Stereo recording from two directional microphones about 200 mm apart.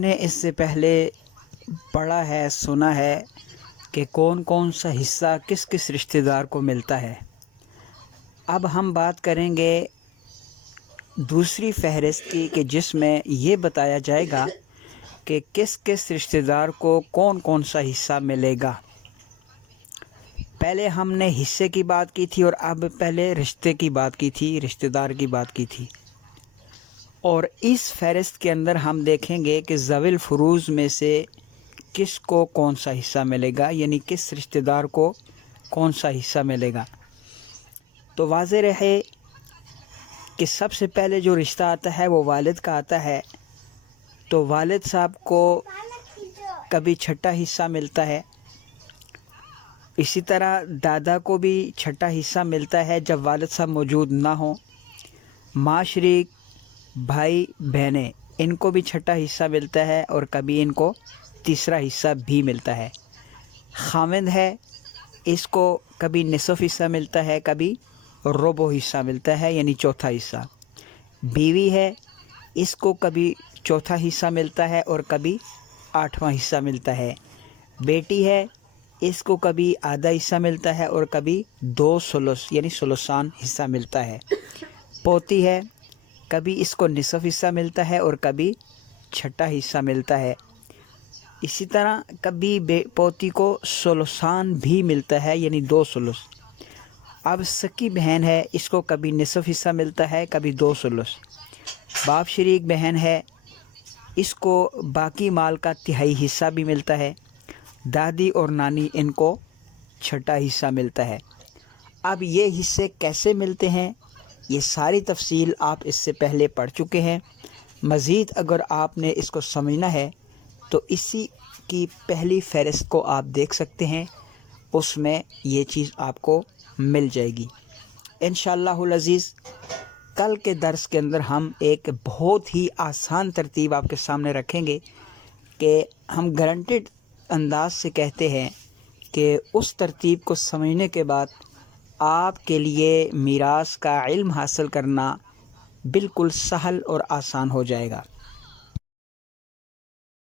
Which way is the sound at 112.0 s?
10° left (ahead or behind).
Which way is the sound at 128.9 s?
30° left (ahead or behind).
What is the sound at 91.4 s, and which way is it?
Speech, 40° left (ahead or behind).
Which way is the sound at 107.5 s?
40° left (ahead or behind).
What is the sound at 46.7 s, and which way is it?
Speech, 35° left (ahead or behind).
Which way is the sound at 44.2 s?
40° left (ahead or behind).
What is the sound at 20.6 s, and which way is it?
Speech, 30° left (ahead or behind).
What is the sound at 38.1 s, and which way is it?
Speech, 35° left (ahead or behind).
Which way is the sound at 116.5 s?
40° left (ahead or behind).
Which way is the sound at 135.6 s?
25° left (ahead or behind).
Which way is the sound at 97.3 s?
40° left (ahead or behind).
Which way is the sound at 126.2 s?
45° left (ahead or behind).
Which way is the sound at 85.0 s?
45° left (ahead or behind).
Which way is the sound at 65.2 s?
45° left (ahead or behind).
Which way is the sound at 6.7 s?
35° left (ahead or behind).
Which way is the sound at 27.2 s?
40° left (ahead or behind).